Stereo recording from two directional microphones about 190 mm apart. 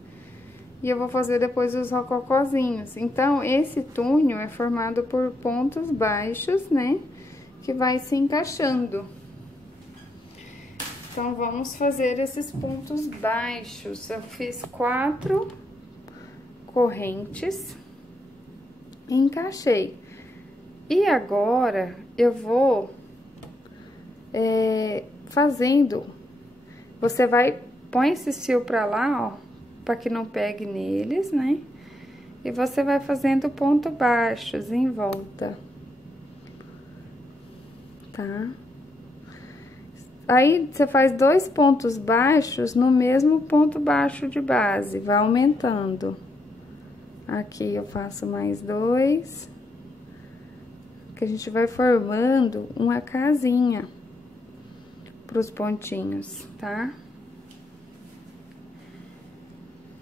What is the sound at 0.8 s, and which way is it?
A woman's voice, 15° left (ahead or behind).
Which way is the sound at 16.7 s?
15° left (ahead or behind).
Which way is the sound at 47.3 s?
15° left (ahead or behind).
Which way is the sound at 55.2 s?
15° left (ahead or behind).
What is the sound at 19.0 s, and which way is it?
A woman's voice, 15° left (ahead or behind).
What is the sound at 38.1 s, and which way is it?
A woman's voice, 15° left (ahead or behind).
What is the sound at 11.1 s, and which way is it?
A woman's voice, 40° left (ahead or behind).